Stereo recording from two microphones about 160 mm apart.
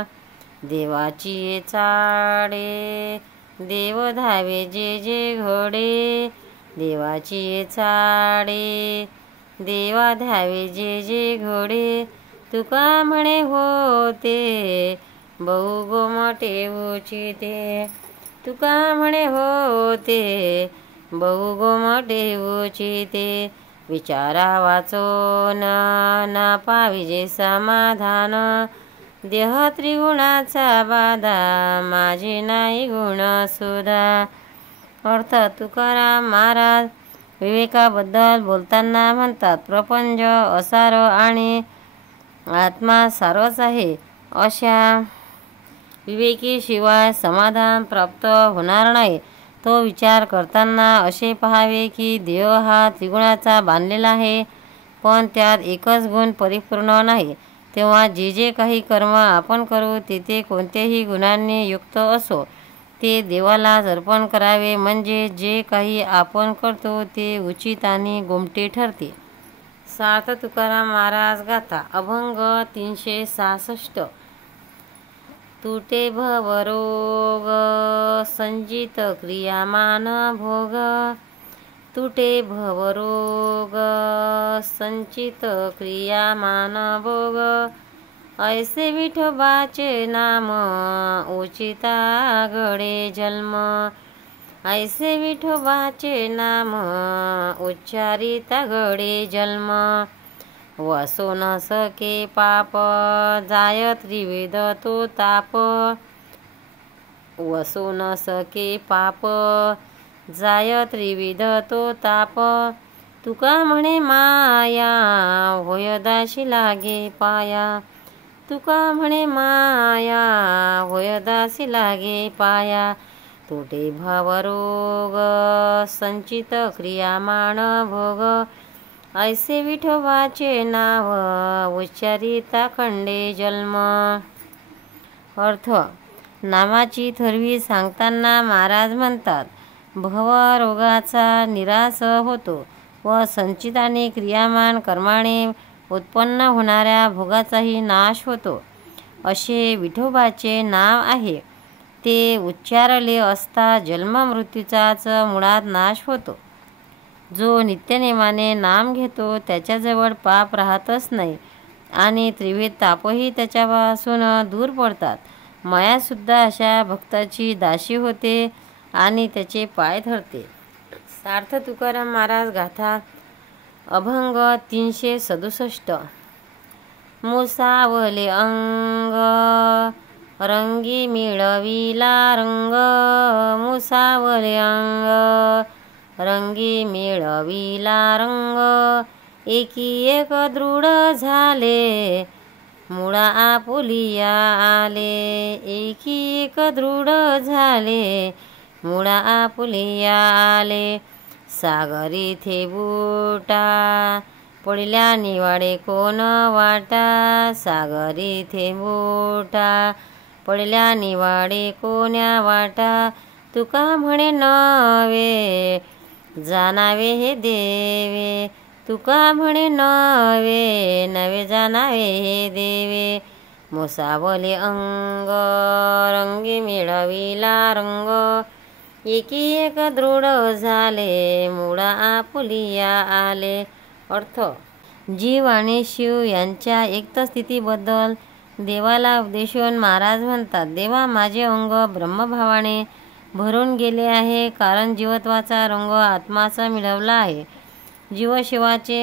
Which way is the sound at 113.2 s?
30° right (ahead or behind).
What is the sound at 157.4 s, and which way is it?
Speech, 45° right (ahead or behind).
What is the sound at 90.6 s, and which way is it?
Speech, 20° right (ahead or behind).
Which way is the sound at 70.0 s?
20° right (ahead or behind).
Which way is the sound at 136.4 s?
45° right (ahead or behind).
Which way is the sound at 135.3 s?
45° right (ahead or behind).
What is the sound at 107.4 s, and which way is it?
Music, 30° right (ahead or behind).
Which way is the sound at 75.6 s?
30° right (ahead or behind).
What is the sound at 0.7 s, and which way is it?
Music, 30° right (ahead or behind).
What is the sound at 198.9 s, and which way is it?
Mantra, 30° right (ahead or behind).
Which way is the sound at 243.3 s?
40° right (ahead or behind).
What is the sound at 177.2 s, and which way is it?
Speech, 25° right (ahead or behind).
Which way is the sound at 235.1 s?
30° right (ahead or behind).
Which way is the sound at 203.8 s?
30° right (ahead or behind).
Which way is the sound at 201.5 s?
30° right (ahead or behind).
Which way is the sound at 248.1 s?
30° right (ahead or behind).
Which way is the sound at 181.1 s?
25° right (ahead or behind).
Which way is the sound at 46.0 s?
30° right (ahead or behind).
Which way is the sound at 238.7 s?
30° right (ahead or behind).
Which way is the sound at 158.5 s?
45° right (ahead or behind).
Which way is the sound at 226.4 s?
20° right (ahead or behind).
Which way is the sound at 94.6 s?
25° right (ahead or behind).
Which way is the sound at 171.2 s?
20° right (ahead or behind).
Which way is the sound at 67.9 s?
40° right (ahead or behind).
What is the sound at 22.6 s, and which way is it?
Speech, 25° right (ahead or behind).